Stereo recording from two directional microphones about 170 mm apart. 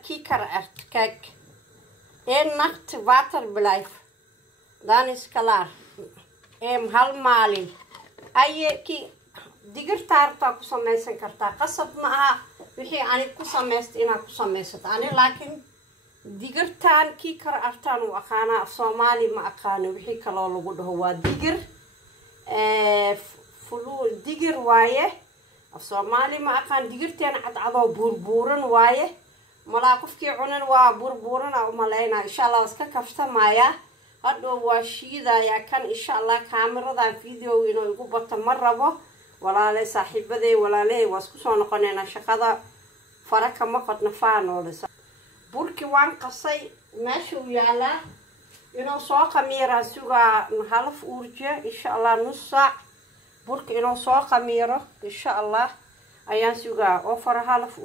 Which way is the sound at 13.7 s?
35° right (ahead or behind).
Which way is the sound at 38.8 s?
20° right (ahead or behind).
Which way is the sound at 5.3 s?
10° right (ahead or behind).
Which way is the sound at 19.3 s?
25° right (ahead or behind).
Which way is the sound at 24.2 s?
20° right (ahead or behind).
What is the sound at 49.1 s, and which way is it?
Speech, 25° right (ahead or behind).